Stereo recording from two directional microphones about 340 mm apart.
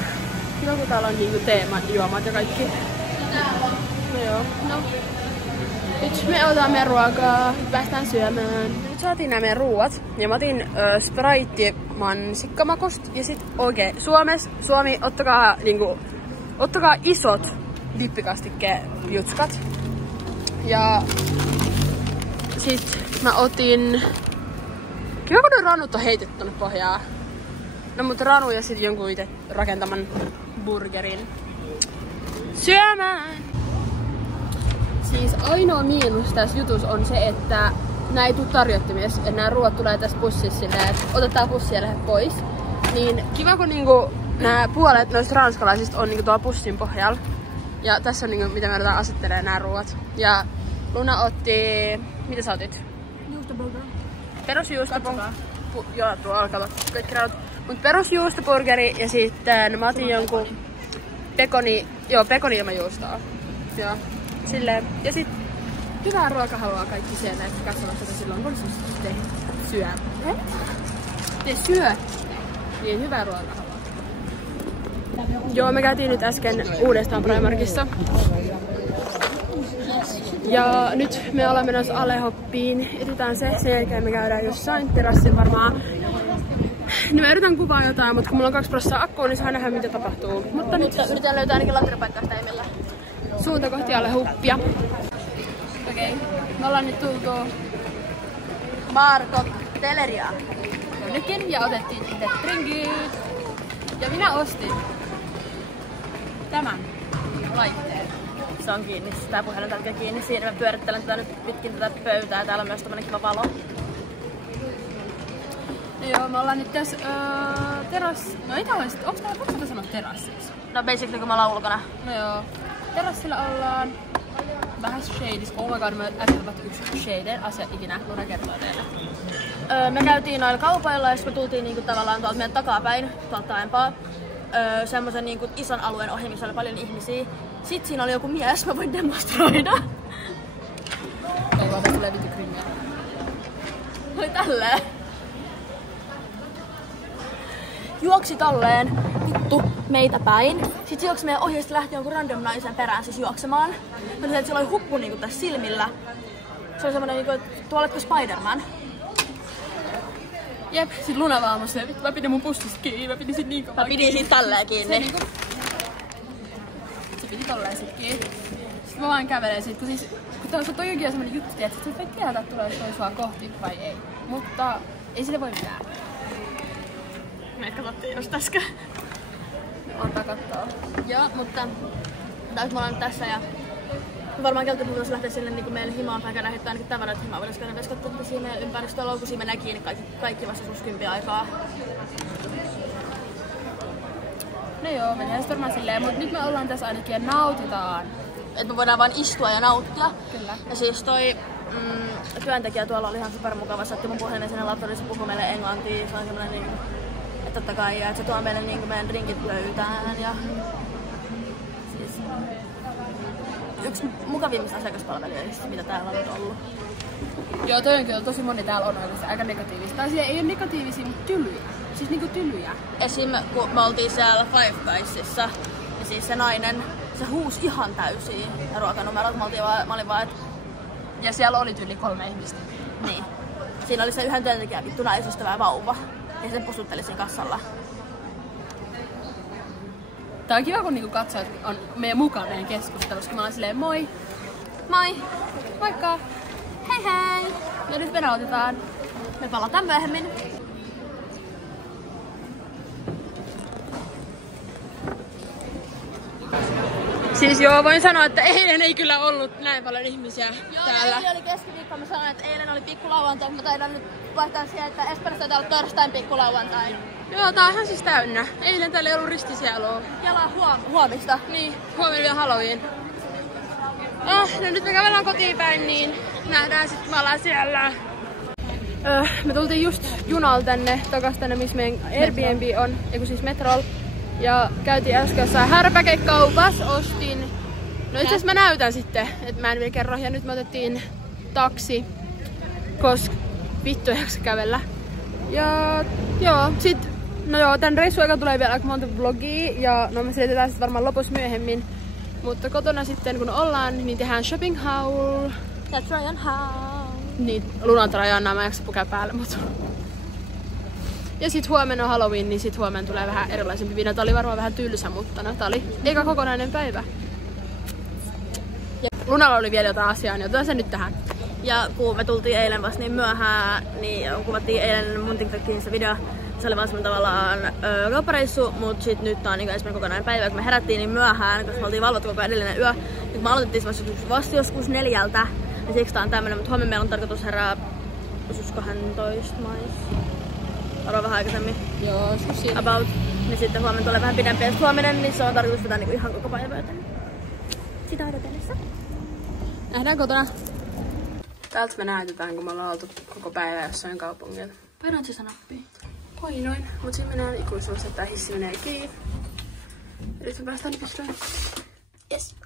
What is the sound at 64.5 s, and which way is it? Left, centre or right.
Speech, centre.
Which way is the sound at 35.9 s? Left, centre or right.
Centre.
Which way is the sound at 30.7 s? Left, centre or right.
Centre.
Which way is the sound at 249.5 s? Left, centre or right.
Centre.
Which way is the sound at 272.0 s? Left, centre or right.
Centre.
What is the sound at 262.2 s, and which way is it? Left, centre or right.
A woman's voice, right.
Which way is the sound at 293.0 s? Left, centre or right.
Centre.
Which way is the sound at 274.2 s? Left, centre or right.
Centre.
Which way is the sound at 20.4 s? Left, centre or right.
Centre.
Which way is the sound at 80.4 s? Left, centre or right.
Centre.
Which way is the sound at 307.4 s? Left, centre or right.
Centre.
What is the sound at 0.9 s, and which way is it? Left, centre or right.
Speech, centre.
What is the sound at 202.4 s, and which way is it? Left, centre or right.
A woman's voice, centre.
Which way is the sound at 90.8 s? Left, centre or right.
Centre.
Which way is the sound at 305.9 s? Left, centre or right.
Centre.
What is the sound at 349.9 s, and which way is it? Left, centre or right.
Speech, centre.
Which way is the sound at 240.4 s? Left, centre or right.
Centre.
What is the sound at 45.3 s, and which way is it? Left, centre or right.
A woman's voice, centre.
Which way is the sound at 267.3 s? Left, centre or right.
Centre.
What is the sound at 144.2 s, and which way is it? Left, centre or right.
A woman's voice, centre.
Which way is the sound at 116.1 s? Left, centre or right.
Centre.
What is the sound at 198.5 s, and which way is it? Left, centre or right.
A woman's voice, centre.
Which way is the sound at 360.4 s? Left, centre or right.
Centre.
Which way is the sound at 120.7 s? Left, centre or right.
Centre.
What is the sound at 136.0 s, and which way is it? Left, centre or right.
A woman's voice, centre.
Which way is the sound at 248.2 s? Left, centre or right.
Centre.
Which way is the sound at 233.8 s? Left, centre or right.
Centre.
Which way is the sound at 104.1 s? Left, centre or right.
Centre.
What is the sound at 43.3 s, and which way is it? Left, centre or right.
Speech, right.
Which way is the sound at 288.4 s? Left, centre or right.
Centre.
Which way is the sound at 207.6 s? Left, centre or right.
Centre.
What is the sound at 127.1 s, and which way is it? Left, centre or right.
A woman's voice, centre.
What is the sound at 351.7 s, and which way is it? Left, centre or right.
Speech, centre.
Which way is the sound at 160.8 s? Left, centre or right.
Centre.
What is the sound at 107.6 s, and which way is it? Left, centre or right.
Speech, right.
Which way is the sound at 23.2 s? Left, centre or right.
Centre.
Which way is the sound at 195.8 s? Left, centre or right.
Centre.